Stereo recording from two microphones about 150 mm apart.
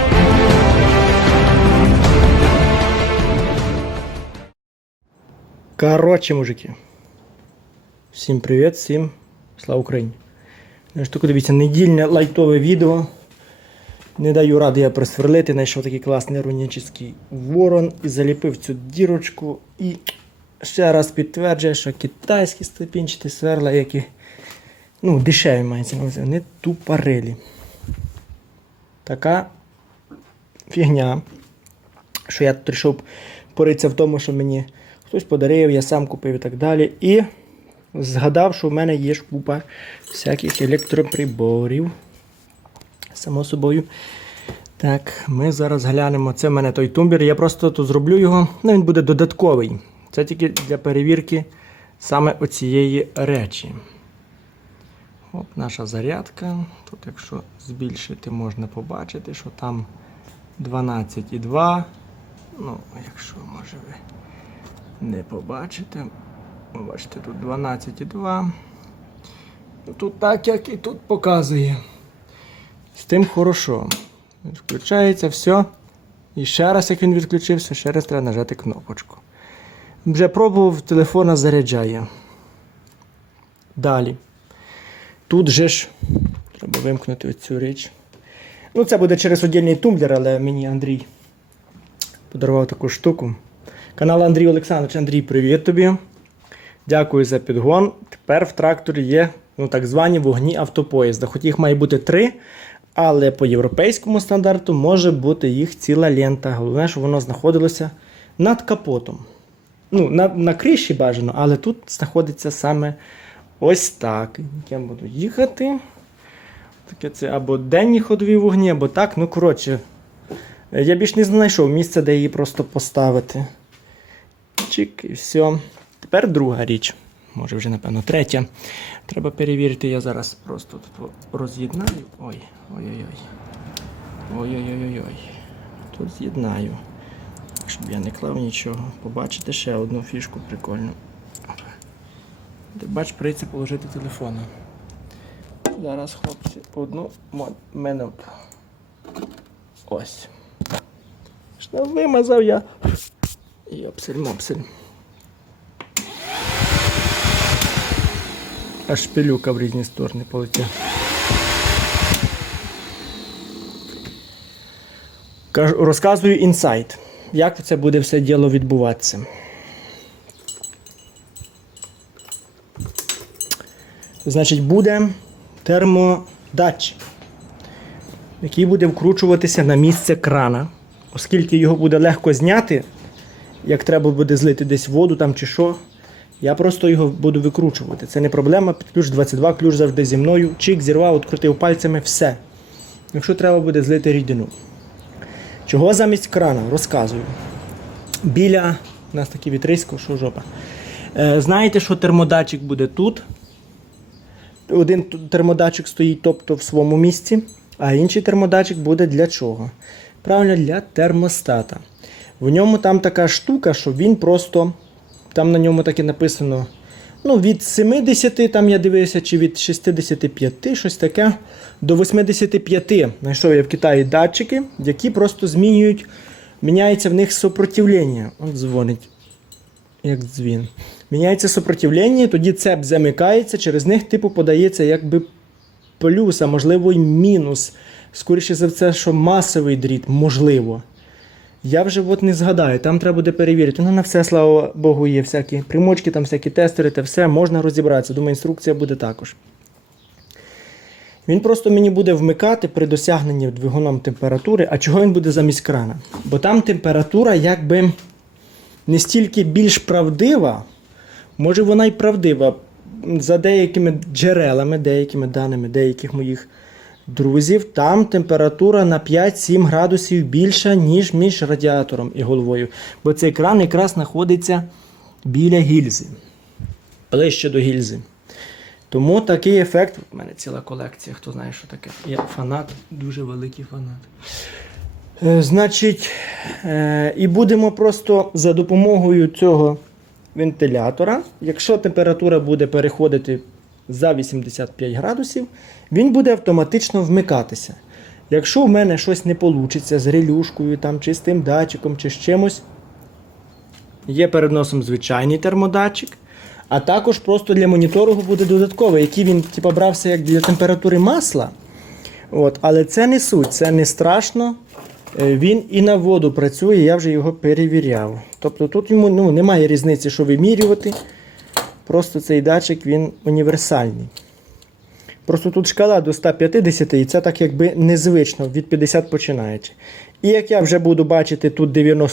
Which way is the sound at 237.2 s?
35° right (ahead or behind).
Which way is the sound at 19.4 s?
25° right (ahead or behind).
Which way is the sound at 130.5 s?
5° right (ahead or behind).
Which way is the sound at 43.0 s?
25° right (ahead or behind).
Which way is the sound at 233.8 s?
45° right (ahead or behind).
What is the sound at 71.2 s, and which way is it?
Speech, 35° right (ahead or behind).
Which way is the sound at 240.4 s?
25° right (ahead or behind).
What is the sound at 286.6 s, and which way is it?
Speech, 20° right (ahead or behind).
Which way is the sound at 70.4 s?
35° right (ahead or behind).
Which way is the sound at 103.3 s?
45° right (ahead or behind).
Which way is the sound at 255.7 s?
30° right (ahead or behind).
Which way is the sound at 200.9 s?
45° right (ahead or behind).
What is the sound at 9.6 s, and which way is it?
Speech, 10° left (ahead or behind).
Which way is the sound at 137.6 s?
45° right (ahead or behind).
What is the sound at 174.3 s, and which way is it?
Speech, 40° right (ahead or behind).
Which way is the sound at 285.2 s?
25° right (ahead or behind).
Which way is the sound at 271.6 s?
40° right (ahead or behind).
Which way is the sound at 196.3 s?
40° right (ahead or behind).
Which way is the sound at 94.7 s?
65° right (ahead or behind).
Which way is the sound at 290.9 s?
40° right (ahead or behind).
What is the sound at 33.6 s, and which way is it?
Speech, 20° right (ahead or behind).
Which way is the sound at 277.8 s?
25° right (ahead or behind).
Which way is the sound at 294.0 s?
55° right (ahead or behind).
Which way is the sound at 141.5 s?
90° right.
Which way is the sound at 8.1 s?
30° right (ahead or behind).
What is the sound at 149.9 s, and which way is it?
Speech, 35° left (ahead or behind).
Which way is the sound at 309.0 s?
30° right (ahead or behind).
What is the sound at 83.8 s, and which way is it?
Speech, 30° right (ahead or behind).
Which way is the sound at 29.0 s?
25° right (ahead or behind).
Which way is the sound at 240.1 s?
45° right (ahead or behind).